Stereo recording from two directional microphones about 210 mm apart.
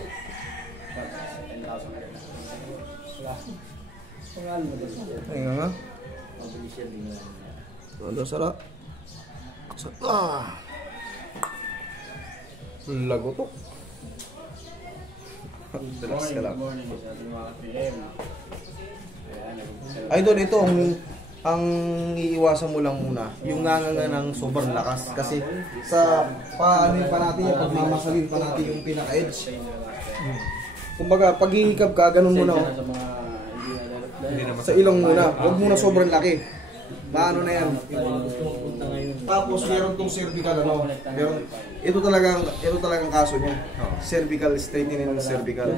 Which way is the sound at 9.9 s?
25° right (ahead or behind).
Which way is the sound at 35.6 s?
45° right (ahead or behind).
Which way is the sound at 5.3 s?
15° right (ahead or behind).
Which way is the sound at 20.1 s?
Centre (ahead or behind).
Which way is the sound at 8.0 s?
25° right (ahead or behind).